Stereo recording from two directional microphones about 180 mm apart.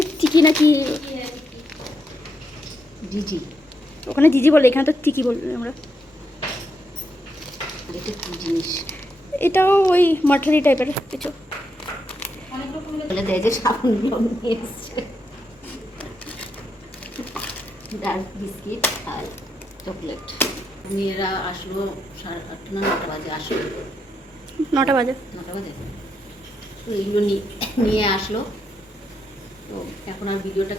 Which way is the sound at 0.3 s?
20° left (ahead or behind).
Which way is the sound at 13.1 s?
10° left (ahead or behind).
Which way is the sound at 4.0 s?
10° left (ahead or behind).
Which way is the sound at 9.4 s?
10° left (ahead or behind).